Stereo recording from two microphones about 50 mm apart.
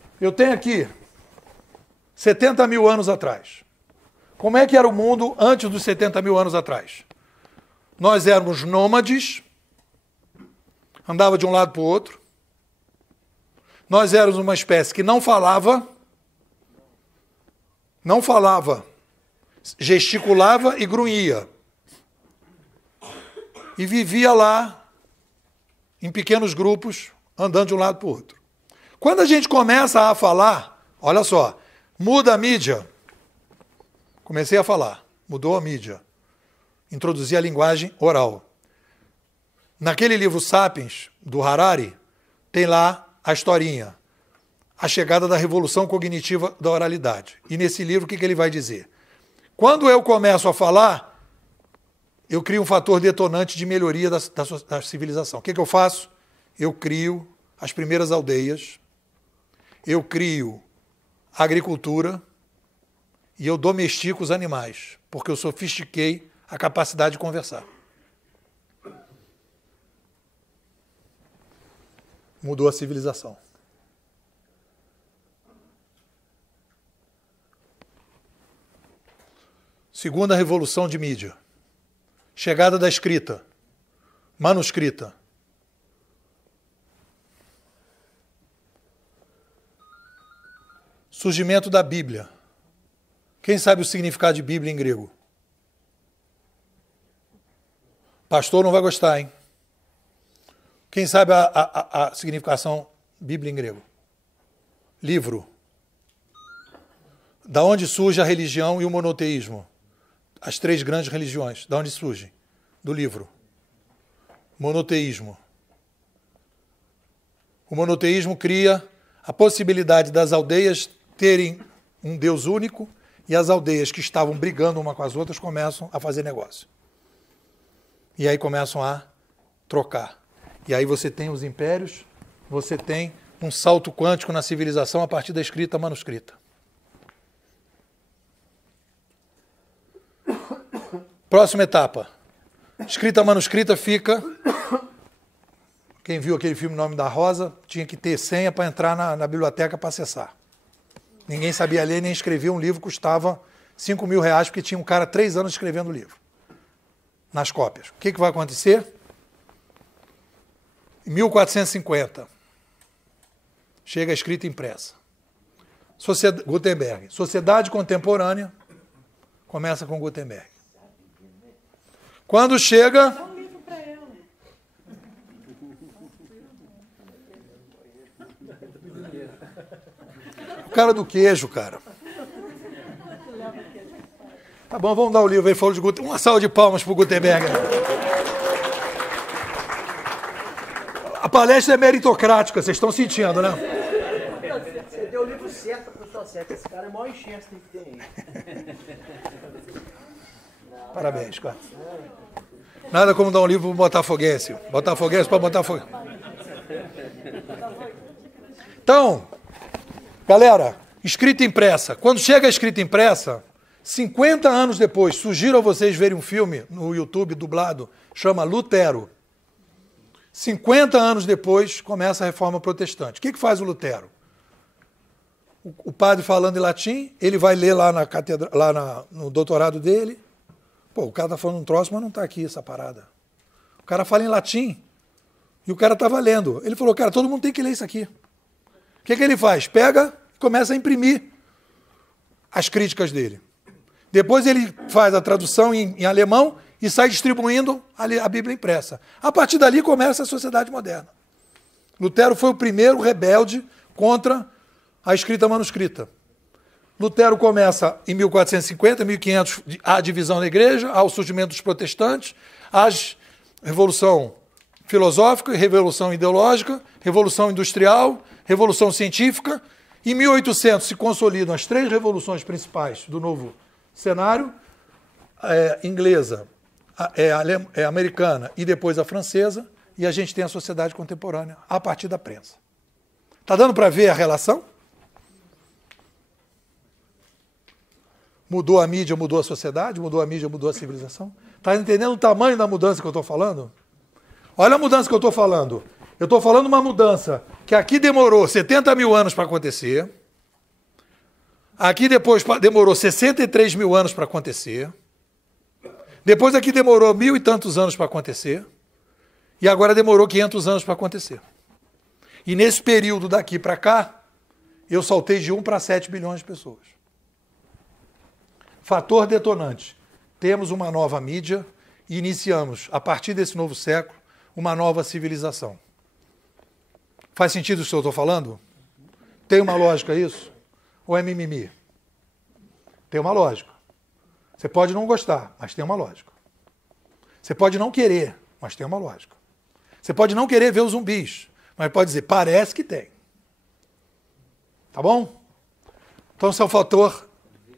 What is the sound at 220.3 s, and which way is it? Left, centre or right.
Speech, centre.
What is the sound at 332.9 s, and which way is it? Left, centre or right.
A man's voice, centre.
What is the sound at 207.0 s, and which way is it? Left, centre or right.
A man's voice, centre.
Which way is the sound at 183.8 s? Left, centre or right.
Centre.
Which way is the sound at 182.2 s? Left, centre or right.
Centre.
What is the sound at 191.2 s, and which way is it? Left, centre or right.
Speech, centre.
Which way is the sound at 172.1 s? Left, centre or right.
Centre.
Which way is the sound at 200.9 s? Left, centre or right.
Centre.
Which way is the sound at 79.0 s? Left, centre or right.
Centre.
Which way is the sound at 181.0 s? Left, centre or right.
Centre.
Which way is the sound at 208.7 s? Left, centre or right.
Centre.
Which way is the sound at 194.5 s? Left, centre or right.
Centre.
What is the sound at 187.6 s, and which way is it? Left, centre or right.
Applause, left.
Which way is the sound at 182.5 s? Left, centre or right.
Right.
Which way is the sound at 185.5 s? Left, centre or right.
Centre.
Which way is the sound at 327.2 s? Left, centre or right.
Centre.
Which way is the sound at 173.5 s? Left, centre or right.
Centre.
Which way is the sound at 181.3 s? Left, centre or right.
Centre.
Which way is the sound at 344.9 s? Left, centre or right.
Centre.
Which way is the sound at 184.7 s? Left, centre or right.
Centre.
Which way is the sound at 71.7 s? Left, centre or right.
Centre.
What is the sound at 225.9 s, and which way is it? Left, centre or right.
Speech, centre.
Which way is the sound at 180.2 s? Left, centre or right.
Centre.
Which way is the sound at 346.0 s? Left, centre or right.
Centre.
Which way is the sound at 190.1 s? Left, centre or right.
Centre.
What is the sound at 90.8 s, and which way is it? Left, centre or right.
A man's voice, centre.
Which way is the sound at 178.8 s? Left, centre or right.
Centre.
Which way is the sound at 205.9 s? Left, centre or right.
Left.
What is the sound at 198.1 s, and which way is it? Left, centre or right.
Speech, centre.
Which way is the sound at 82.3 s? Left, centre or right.
Centre.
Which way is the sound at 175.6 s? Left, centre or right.
Centre.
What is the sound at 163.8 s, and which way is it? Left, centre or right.
Speech, centre.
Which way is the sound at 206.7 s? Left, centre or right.
Centre.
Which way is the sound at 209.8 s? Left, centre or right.
Centre.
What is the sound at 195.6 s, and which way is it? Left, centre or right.
Speech, centre.